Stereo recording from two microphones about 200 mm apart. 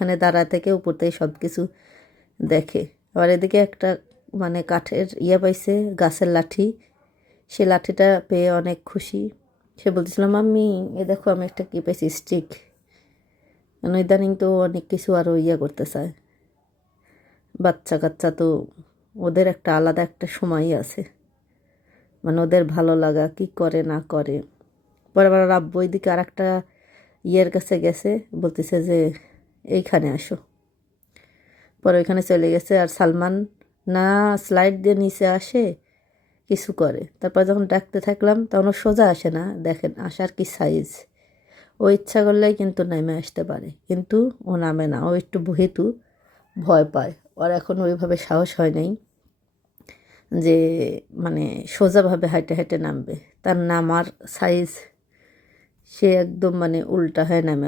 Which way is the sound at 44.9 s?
15° right (ahead or behind).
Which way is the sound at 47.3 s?
25° right (ahead or behind).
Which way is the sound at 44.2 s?
Centre (ahead or behind).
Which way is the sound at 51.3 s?
15° right (ahead or behind).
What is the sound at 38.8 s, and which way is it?
A woman's voice, 15° right (ahead or behind).